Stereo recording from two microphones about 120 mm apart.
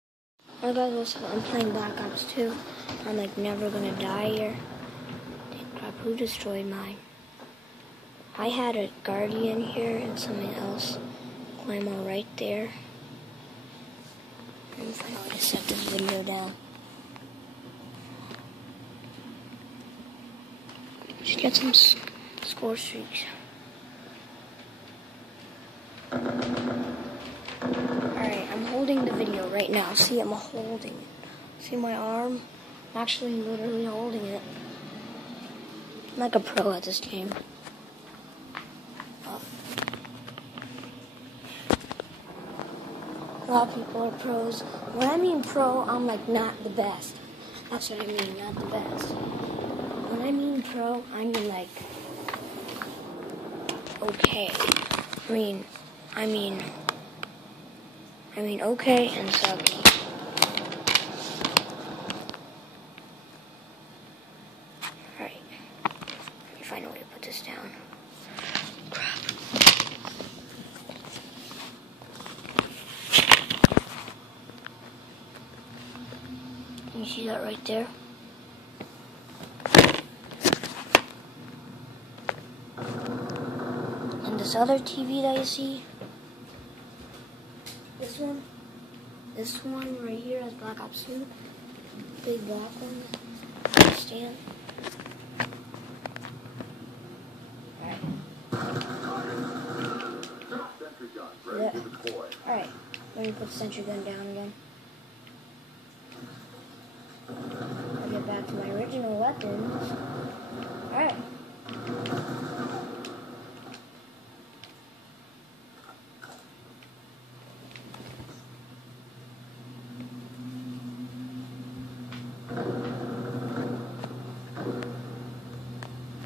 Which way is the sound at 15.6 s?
35° right (ahead or behind).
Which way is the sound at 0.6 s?
5° right (ahead or behind).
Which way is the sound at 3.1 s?
5° right (ahead or behind).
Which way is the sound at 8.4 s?
Centre (ahead or behind).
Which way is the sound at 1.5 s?
20° right (ahead or behind).